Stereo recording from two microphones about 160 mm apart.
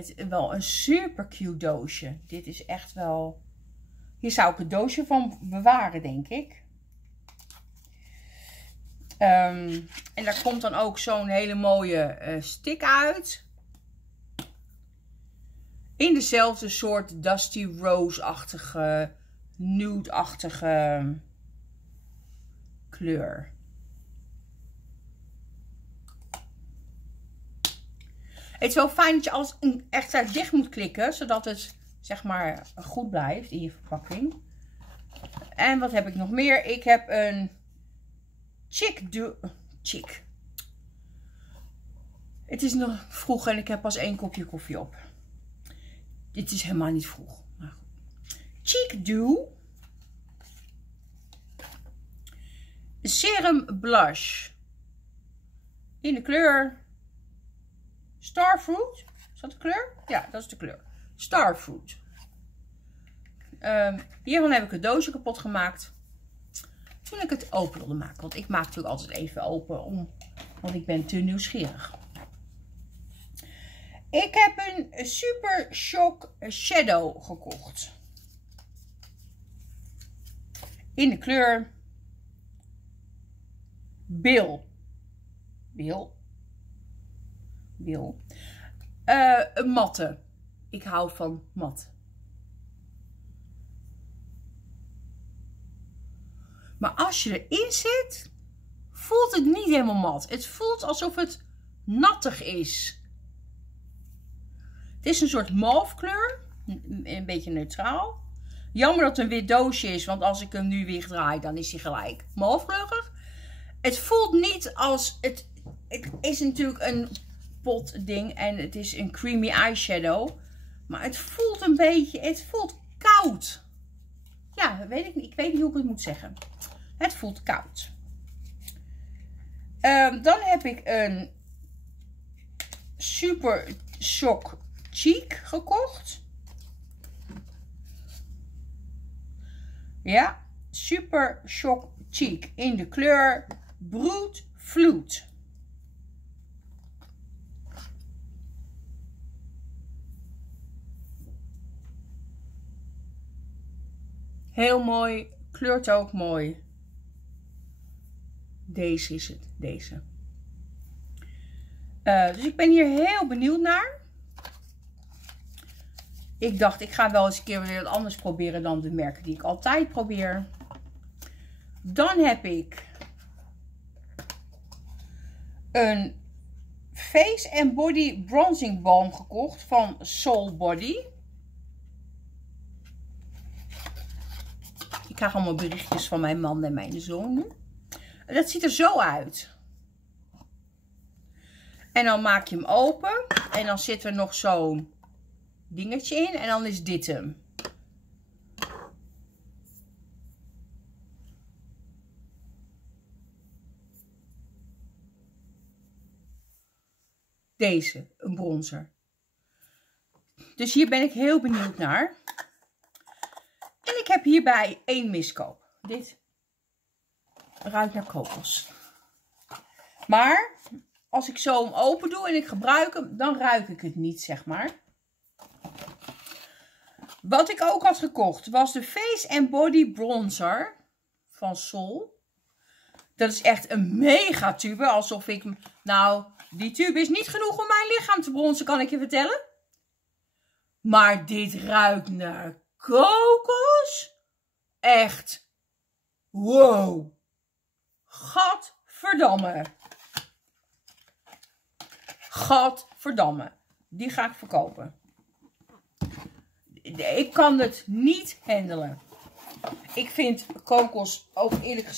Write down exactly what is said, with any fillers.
Wel een super cute doosje. Dit is echt wel... Hier zou ik het doosje van bewaren, denk ik. Um, en daar komt dan ook zo'n hele mooie uh, stick uit. In dezelfde soort Dusty Rose-achtige, nude-achtige kleur. Het is wel fijn dat je alles echt uit dicht moet klikken, zodat het zeg maar goed blijft in je verpakking. En wat heb ik nog meer? Ik heb een chick do chick. Het is nog vroeg en ik heb pas één kopje koffie op. Dit is helemaal niet vroeg. Maar goed. Cheek Do Serum Blush in de kleur Starfruit. Is dat de kleur? Ja, dat is de kleur. Starfruit. Um, hiervan heb ik het doosje kapot gemaakt toen ik het open wilde maken. Want ik maak het natuurlijk altijd even open, om, want ik ben te nieuwsgierig. Ik heb een Super Shock Shadow gekocht. In de kleur Bill. Bill. Bill. Uh, een matte. Ik hou van mat. Maar als je erin zit, voelt het niet helemaal mat. Het voelt alsof het nattig is. Het is een soort mauve kleur. Een beetje neutraal. Jammer dat het een wit doosje is, want als ik hem nu weer draai, dan is hij gelijk mauvekleurig. Het voelt niet als... Het, het is natuurlijk een pot ding en het is een creamy eyeshadow. Maar het voelt een beetje... Het voelt koud. Ja, weet ik niet. Ik weet niet hoe ik het moet zeggen. Het voelt koud. Um, dan heb ik een Super Shock Cheek gekocht. Ja, Super Shock Cheek in de kleur Brut Flute. Heel mooi, kleurt ook mooi. Deze is het, deze. Uh, dus ik ben hier heel benieuwd naar. Ik dacht, ik ga wel eens een keer weer wat anders proberen dan de merken die ik altijd probeer. Dan heb ik een Face and Body Bronzing Balm gekocht van Soul Body. Ik krijg allemaal berichtjes van mijn man en mijn zoon nu. Dat ziet er zo uit. En dan maak je hem open. En dan zit er nog zo'n dingetje in. En dan is dit hem. Deze, een bronzer. Dus hier ben ik heel benieuwd naar. En ik heb hierbij één miskoop. Dit ruikt naar kokos. Maar als ik zo hem open doe en ik gebruik hem, dan ruik ik het niet, zeg maar. Wat ik ook had gekocht was de Face and Body Bronzer van Sol. Dat is echt een mega tube. Alsof ik... Nou, die tube is niet genoeg om mijn lichaam te bronzen, kan ik je vertellen. Maar dit ruikt naar kokos. Echt. Wow. Gadverdamme. Gadverdamme. Die ga ik verkopen. Ik kan het niet handelen. Ik vind kokos ook eerlijk gezegd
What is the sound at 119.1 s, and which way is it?
A woman's voice, 5° right (ahead or behind).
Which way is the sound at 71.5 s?
10° right (ahead or behind).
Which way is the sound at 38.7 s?
5° right (ahead or behind).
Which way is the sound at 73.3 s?
5° right (ahead or behind).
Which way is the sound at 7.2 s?
15° right (ahead or behind).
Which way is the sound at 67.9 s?
Centre (ahead or behind).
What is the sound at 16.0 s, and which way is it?
Speech, 5° left (ahead or behind).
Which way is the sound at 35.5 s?
5° right (ahead or behind).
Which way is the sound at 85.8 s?
Centre (ahead or behind).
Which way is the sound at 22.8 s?
5° right (ahead or behind).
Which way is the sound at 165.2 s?
20° right (ahead or behind).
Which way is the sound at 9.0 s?
Centre (ahead or behind).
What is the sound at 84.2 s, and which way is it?
Speech, centre (ahead or behind).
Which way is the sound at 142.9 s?
5° right (ahead or behind).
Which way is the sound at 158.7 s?
Centre (ahead or behind).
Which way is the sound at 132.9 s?
5° right (ahead or behind).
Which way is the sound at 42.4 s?
5° right (ahead or behind).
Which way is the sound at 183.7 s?
5° right (ahead or behind).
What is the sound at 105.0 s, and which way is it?
Speech, centre (ahead or behind).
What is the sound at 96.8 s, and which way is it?
Speech, 10° left (ahead or behind).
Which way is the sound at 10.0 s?
Centre (ahead or behind).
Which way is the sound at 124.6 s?
15° right (ahead or behind).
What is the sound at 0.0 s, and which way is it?
Speech, 5° right (ahead or behind).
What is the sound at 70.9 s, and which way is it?
Speech, 15° right (ahead or behind).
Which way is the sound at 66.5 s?
Centre (ahead or behind).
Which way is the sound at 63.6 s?
Centre (ahead or behind).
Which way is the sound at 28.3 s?
Centre (ahead or behind).